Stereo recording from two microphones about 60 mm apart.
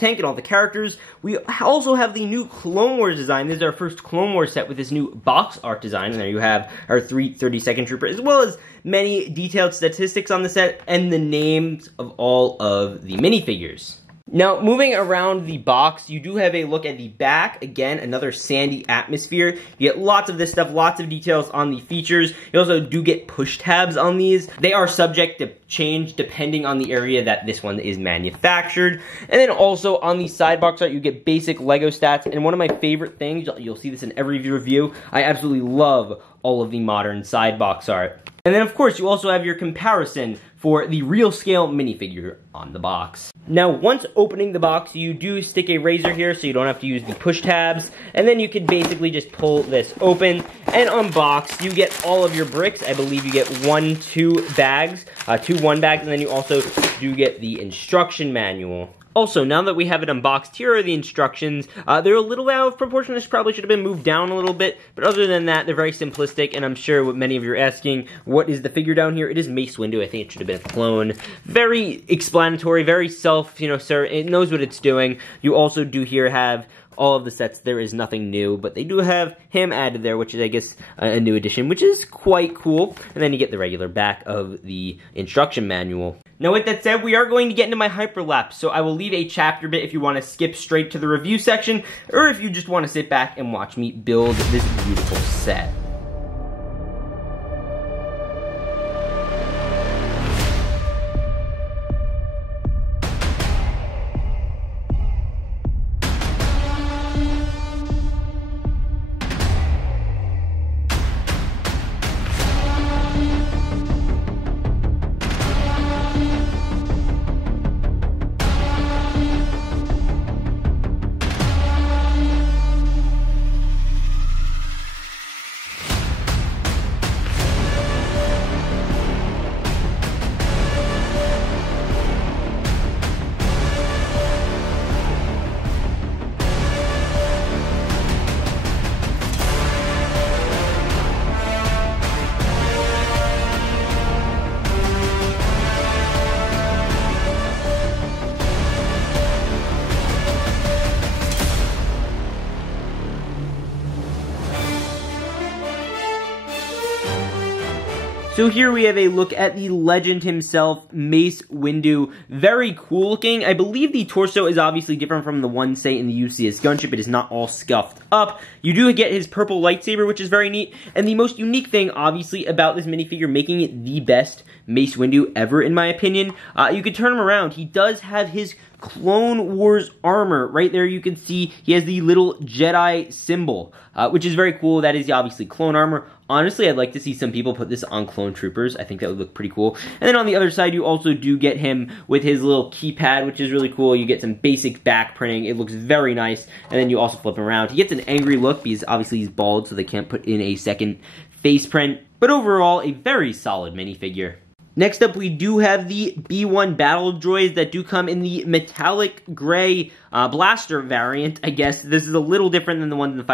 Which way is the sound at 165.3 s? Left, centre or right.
Left.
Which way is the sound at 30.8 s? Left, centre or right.
Left.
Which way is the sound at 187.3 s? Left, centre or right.
Centre.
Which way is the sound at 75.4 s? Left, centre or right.
Left.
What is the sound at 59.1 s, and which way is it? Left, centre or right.
A man's voice, left.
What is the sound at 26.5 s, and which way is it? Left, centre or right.
Speech, right.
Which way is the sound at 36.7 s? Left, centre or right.
Centre.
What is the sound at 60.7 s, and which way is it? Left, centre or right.
Speech, centre.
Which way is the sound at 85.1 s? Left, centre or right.
Centre.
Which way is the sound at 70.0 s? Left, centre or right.
Centre.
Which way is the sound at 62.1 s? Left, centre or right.
Left.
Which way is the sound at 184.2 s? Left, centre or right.
Centre.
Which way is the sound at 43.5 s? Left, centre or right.
Right.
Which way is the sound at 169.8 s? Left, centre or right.
Right.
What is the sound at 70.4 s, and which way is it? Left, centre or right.
Speech, centre.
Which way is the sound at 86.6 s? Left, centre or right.
Centre.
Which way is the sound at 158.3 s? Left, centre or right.
Left.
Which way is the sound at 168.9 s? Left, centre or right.
Centre.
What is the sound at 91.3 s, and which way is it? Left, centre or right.
Speech, left.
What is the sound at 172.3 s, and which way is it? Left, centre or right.
Speech, right.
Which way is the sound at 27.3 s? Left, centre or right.
Left.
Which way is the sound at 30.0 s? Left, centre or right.
Centre.